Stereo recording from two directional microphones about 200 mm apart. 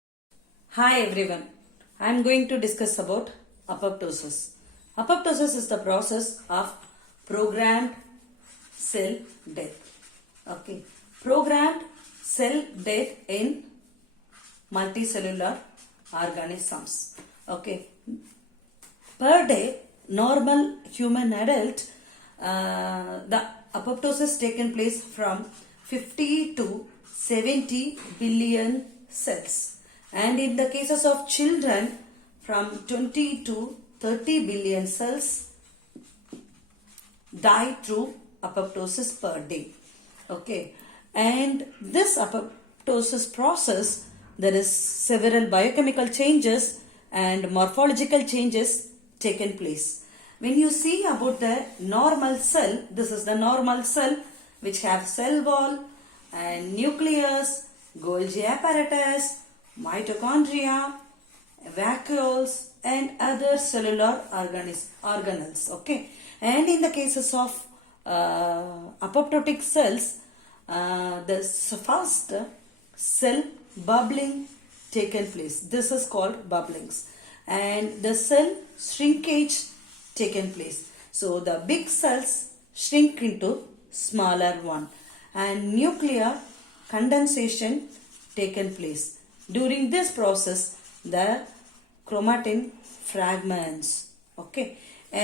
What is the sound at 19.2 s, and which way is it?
A woman's voice, 40° left (ahead or behind).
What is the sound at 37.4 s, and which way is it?
A woman's voice, 40° left (ahead or behind).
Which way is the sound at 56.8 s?
35° left (ahead or behind).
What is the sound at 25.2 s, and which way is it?
A woman's voice, 40° left (ahead or behind).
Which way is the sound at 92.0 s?
35° left (ahead or behind).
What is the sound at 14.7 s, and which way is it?
Speech, 40° left (ahead or behind).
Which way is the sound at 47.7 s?
30° left (ahead or behind).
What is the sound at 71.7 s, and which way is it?
Speech, 35° left (ahead or behind).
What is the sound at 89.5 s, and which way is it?
Speech, 40° left (ahead or behind).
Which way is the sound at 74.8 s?
35° left (ahead or behind).